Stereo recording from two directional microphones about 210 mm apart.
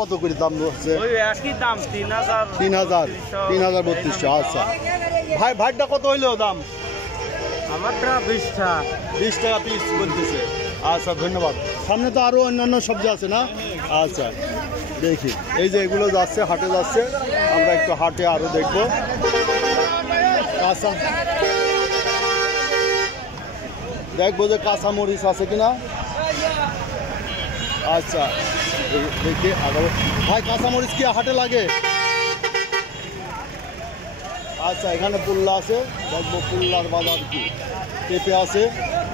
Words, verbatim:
কত করে দাম হচ্ছে? ওই একই দাম তিন হাজার তিন হাজার তিন হাজার বত্রিশশো। আচ্ছা ভাই ভাইটা কত হইলো দাম? আমারটা বিশ টাকা বিশ টাকা পিস বলতেছে। আচ্ছা ধন্যবাদ। সামনে তো আরো অন্যান্য সবজি আছে না? আচ্ছা দেখি এই যে এগুলো যাচ্ছে হাটে যাচ্ছে, আমরা একটু হাটে আরো দেখবো। কাঁচা দেখবো যে কাঁচা মরিচ আছে কিনা। আচ্ছা দেখি আগাবো। ভাই কাঁচা মরিচ কি হাটে লাগে? আচ্ছা এখানে পুল্লা আছে, দেখবো পুল্লার বাজার কি। পেঁপে আছে।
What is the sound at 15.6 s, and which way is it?
A man's voice, 20° left (ahead or behind).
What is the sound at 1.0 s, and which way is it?
A man's voice, 5° left (ahead or behind).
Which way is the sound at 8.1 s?
15° left (ahead or behind).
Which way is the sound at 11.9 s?
45° left (ahead or behind).